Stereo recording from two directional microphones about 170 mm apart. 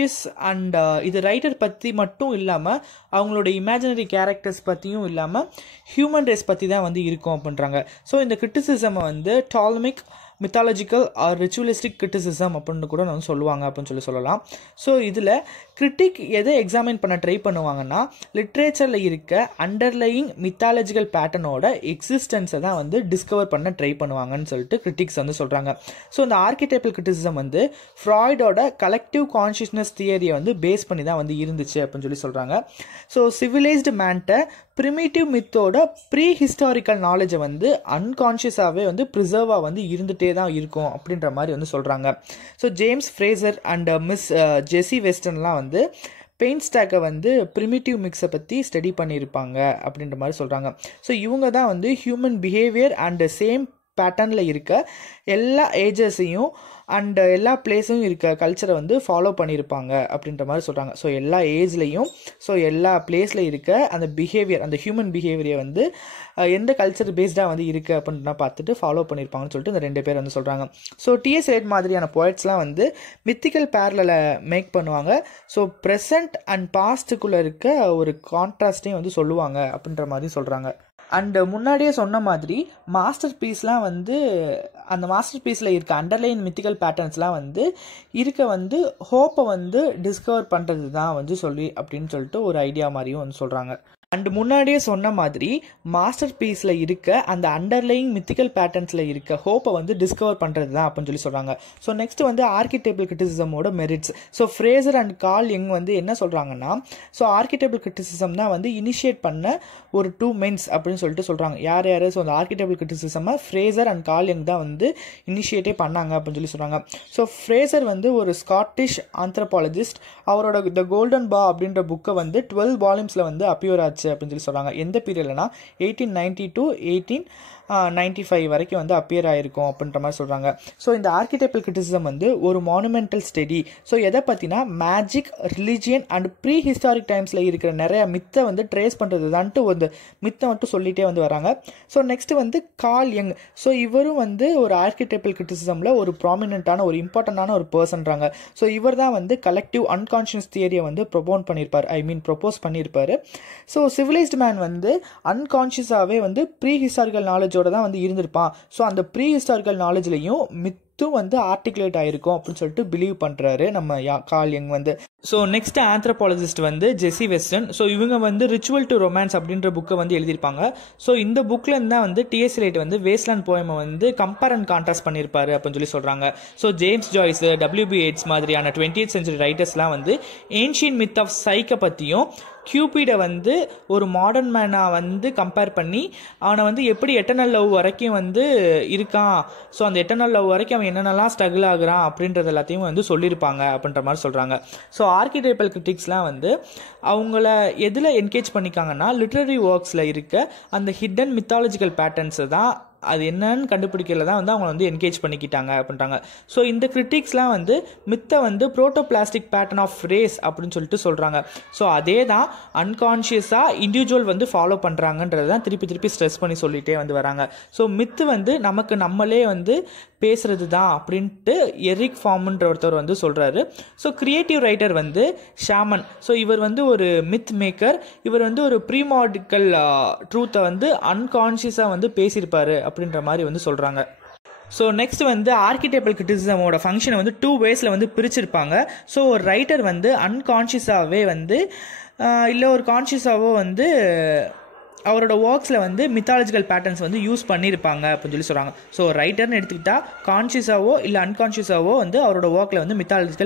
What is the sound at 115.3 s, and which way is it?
Speech, 40° left (ahead or behind).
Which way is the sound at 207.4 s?
40° left (ahead or behind).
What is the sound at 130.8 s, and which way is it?
Speech, 20° left (ahead or behind).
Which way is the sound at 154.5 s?
20° left (ahead or behind).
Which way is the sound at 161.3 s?
30° left (ahead or behind).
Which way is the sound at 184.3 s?
40° left (ahead or behind).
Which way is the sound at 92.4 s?
30° left (ahead or behind).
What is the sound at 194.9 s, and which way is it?
Speech, 25° left (ahead or behind).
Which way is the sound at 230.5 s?
40° left (ahead or behind).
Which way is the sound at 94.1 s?
40° left (ahead or behind).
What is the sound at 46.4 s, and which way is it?
Speech, 40° left (ahead or behind).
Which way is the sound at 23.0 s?
30° left (ahead or behind).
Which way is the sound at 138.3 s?
35° left (ahead or behind).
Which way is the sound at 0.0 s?
40° left (ahead or behind).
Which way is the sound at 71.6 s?
20° left (ahead or behind).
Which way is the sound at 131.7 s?
35° left (ahead or behind).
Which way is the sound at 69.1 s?
30° left (ahead or behind).